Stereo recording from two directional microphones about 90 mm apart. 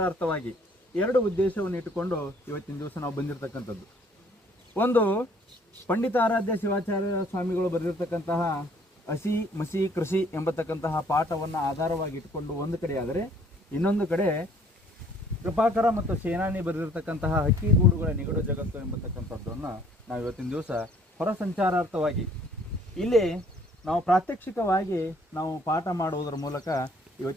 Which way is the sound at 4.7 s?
20° left (ahead or behind).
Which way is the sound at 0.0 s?
15° left (ahead or behind).